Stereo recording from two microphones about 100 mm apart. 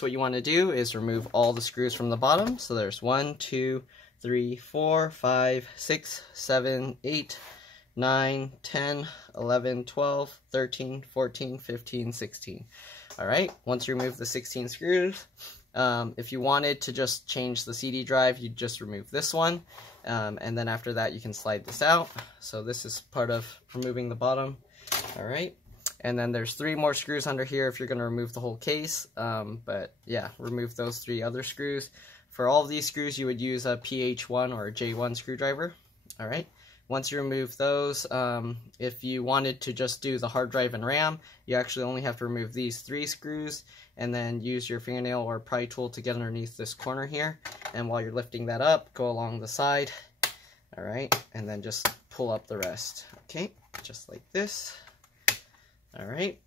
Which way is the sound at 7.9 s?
50° left (ahead or behind).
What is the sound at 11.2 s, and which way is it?
Speech, 35° left (ahead or behind).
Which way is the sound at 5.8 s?
50° left (ahead or behind).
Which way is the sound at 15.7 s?
40° left (ahead or behind).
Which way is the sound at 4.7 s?
90° left.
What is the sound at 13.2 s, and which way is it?
Speech, 45° left (ahead or behind).